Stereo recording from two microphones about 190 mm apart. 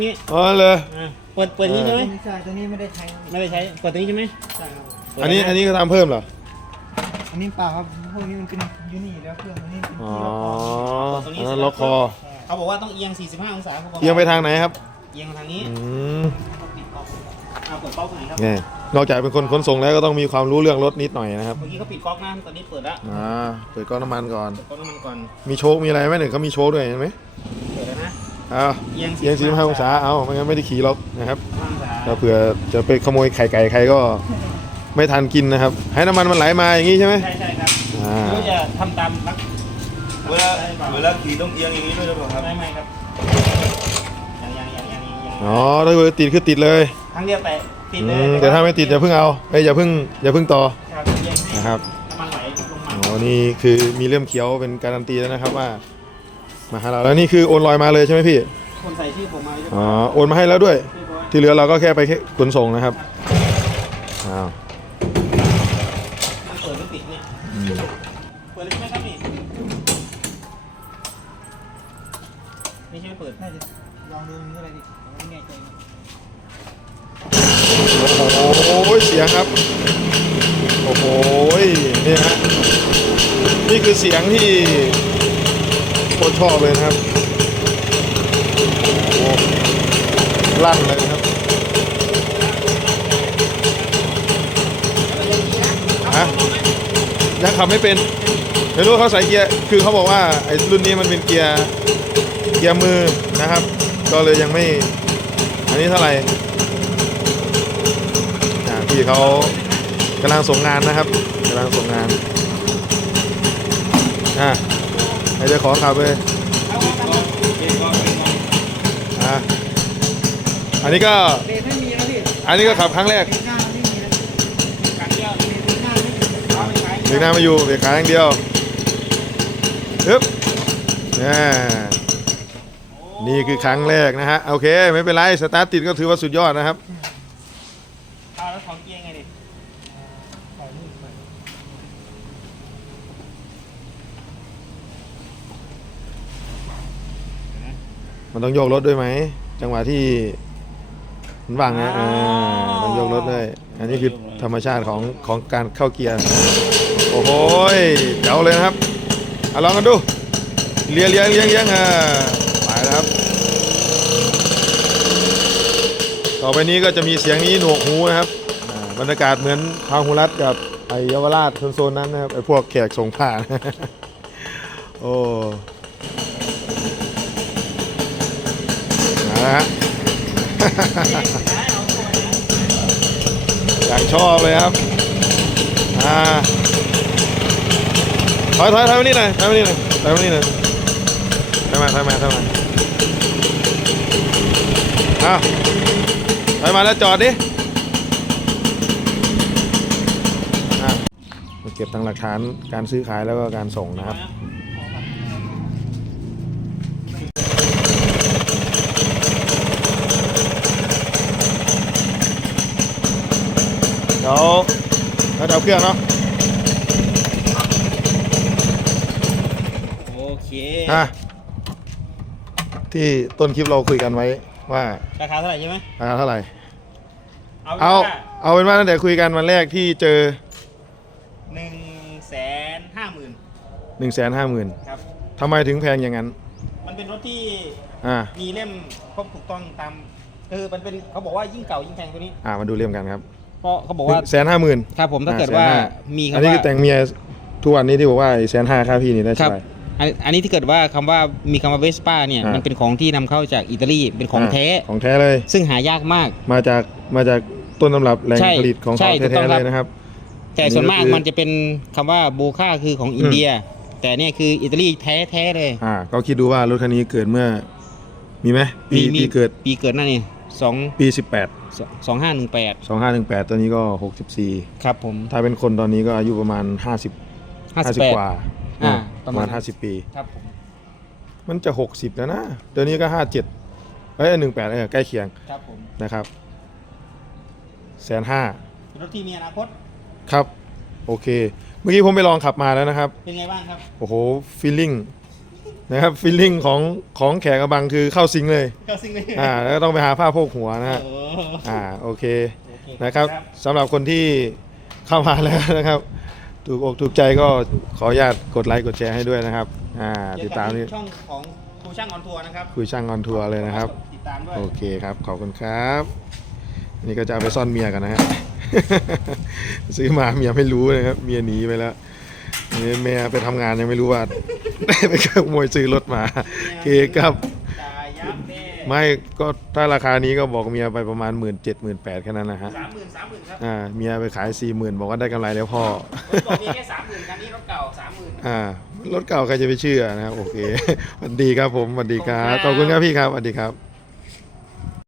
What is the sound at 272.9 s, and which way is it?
A man's voice, 5° left (ahead or behind).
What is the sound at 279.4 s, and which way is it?
Speech, 5° left (ahead or behind).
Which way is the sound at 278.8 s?
30° left (ahead or behind).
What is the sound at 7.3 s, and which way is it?
Speech, 55° right (ahead or behind).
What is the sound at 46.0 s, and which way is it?
Speech, centre (ahead or behind).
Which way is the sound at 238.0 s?
5° left (ahead or behind).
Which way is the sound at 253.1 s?
40° left (ahead or behind).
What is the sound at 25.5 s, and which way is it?
A man's voice, 5° right (ahead or behind).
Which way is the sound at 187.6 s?
Centre (ahead or behind).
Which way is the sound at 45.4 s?
Centre (ahead or behind).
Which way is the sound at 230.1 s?
Centre (ahead or behind).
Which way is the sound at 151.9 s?
10° right (ahead or behind).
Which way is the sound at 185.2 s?
5° left (ahead or behind).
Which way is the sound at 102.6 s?
5° left (ahead or behind).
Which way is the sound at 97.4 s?
5° right (ahead or behind).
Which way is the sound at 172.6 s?
Centre (ahead or behind).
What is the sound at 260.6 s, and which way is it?
Speech, 40° left (ahead or behind).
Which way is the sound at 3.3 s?
60° right (ahead or behind).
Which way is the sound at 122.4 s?
Centre (ahead or behind).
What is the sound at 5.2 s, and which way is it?
Speech, centre (ahead or behind).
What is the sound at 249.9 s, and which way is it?
A man's voice, 45° left (ahead or behind).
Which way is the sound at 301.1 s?
50° left (ahead or behind).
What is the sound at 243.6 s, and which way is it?
A man's voice, 30° left (ahead or behind).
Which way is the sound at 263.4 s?
40° left (ahead or behind).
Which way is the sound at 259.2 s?
5° left (ahead or behind).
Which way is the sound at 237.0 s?
25° left (ahead or behind).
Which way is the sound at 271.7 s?
40° left (ahead or behind).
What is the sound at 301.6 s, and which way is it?
A man's voice, centre (ahead or behind).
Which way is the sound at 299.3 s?
5° left (ahead or behind).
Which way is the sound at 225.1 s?
30° left (ahead or behind).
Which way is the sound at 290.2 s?
Centre (ahead or behind).